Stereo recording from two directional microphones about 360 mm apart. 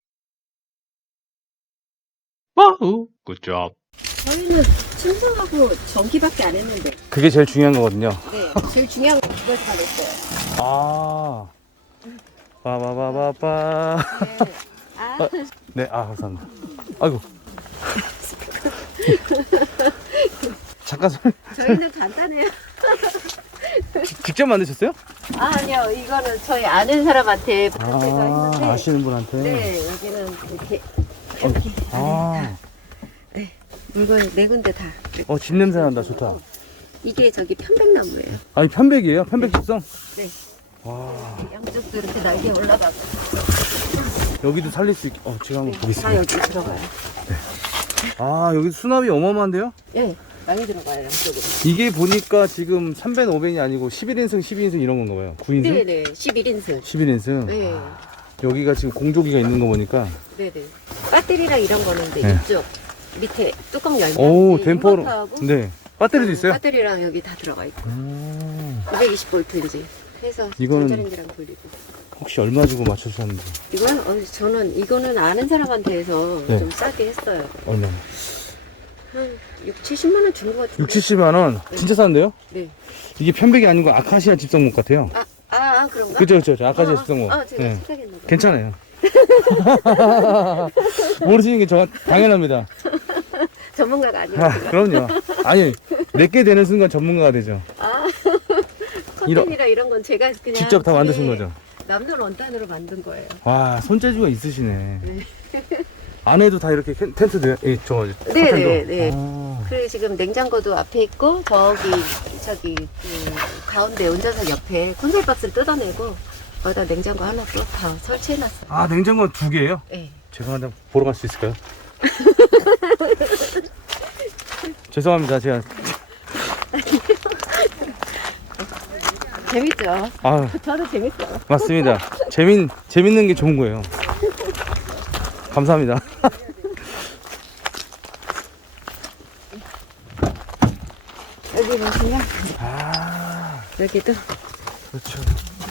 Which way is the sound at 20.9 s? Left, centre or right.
Centre.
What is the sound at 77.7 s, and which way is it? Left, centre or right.
Speech, left.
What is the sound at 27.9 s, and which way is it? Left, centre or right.
Speech, left.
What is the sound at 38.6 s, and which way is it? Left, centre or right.
Speech, centre.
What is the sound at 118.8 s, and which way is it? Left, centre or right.
Speech, centre.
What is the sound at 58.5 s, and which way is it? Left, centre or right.
Speech, centre.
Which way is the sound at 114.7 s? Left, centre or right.
Centre.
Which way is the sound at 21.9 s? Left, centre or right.
Right.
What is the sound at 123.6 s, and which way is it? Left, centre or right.
Speech, right.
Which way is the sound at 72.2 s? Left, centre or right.
Centre.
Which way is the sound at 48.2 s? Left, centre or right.
Centre.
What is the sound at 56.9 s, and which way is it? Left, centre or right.
Speech, centre.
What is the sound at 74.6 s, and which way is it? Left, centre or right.
Speech, left.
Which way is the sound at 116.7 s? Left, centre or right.
Centre.